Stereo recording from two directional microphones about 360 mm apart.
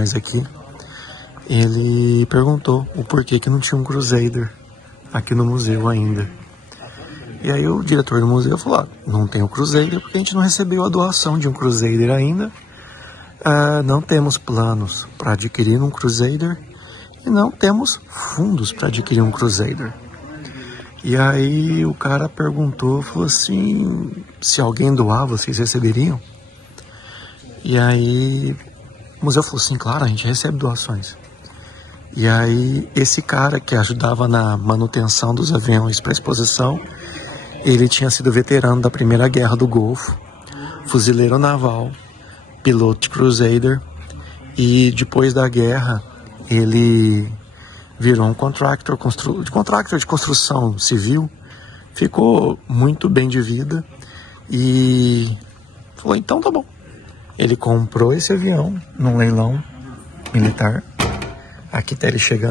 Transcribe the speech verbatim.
Mas aqui, ele perguntou o porquê que não tinha um Crusader aqui no museu ainda. E aí o diretor do museu falou, ah, não tem o Crusader porque a gente não recebeu a doação de um Crusader ainda. Uh, não temos planos para adquirir um Crusader e não temos fundos para adquirir um Crusader. E aí o cara perguntou, falou assim, se alguém doar, vocês receberiam? E aí o museu falou assim, claro, a gente recebe doações. E aí esse cara que ajudava na manutenção dos aviões para exposição, ele tinha sido veterano da Primeira Guerra do Golfo, fuzileiro naval, piloto de Crusader, e depois da guerra ele virou um contractor, constru... contractor de construção civil, ficou muito bem de vida e falou, então tá bom. Ele comprou esse avião num leilão militar. Aqui tá ele chegando.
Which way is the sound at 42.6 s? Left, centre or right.
Centre.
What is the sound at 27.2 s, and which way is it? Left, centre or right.
Speech, centre.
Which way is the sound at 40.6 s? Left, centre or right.
Centre.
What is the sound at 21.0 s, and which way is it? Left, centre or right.
Speech, centre.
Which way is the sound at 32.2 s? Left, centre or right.
Centre.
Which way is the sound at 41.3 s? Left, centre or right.
Centre.